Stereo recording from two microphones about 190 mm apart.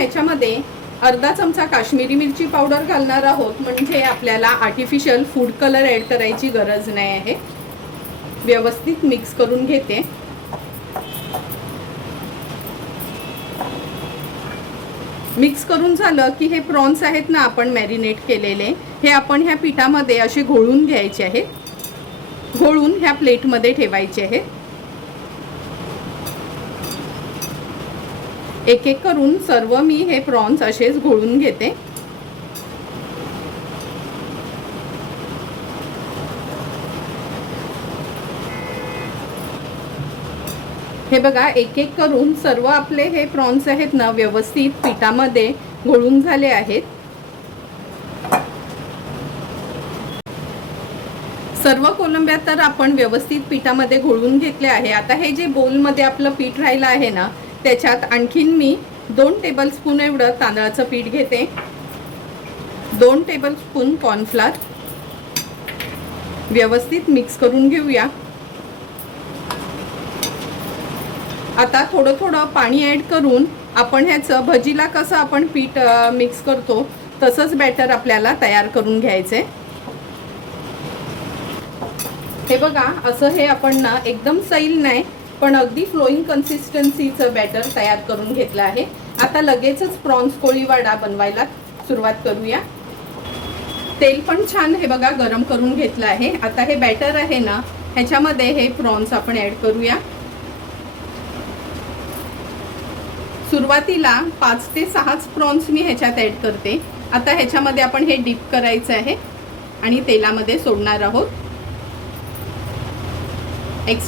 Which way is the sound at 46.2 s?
60° left (ahead or behind).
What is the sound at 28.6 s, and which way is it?
A woman's voice, 70° left (ahead or behind).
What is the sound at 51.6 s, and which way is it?
A woman's voice, 65° left (ahead or behind).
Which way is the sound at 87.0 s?
65° left (ahead or behind).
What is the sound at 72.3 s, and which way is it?
A woman's voice, 70° left (ahead or behind).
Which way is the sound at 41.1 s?
55° left (ahead or behind).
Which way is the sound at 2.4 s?
80° left.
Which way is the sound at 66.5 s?
65° left (ahead or behind).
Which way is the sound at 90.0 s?
60° left (ahead or behind).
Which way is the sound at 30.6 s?
65° left (ahead or behind).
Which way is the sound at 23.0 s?
70° left (ahead or behind).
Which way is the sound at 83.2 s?
65° left (ahead or behind).